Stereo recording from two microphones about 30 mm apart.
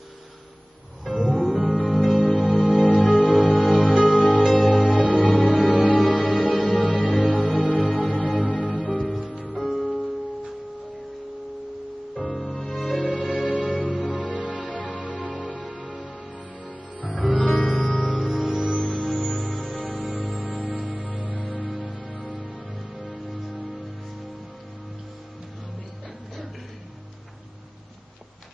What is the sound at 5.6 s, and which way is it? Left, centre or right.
Music, right.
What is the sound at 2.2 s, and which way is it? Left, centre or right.
Music, left.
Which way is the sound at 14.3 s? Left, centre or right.
Right.